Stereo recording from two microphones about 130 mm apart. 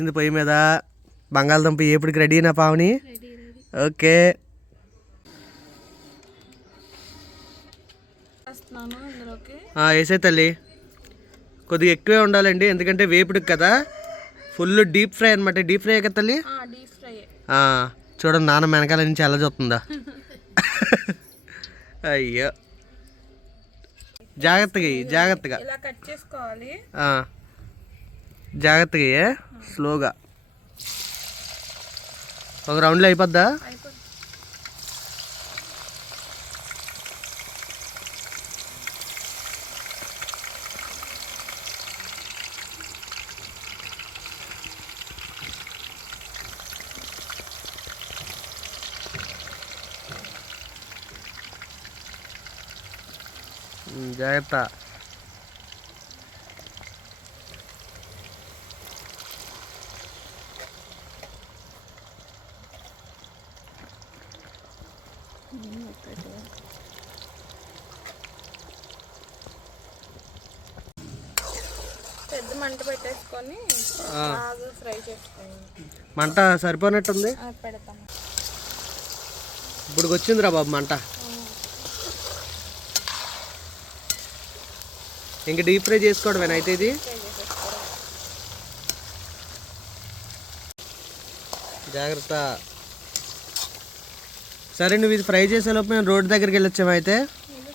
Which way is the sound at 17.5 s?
20° right (ahead or behind).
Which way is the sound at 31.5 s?
50° right (ahead or behind).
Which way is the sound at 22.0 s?
20° right (ahead or behind).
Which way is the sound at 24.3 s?
10° right (ahead or behind).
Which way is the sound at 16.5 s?
45° right (ahead or behind).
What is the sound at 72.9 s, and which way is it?
Speech, 20° right (ahead or behind).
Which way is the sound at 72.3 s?
20° right (ahead or behind).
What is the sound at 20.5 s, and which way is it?
Cough, 15° right (ahead or behind).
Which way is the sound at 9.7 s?
10° right (ahead or behind).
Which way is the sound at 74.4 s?
30° right (ahead or behind).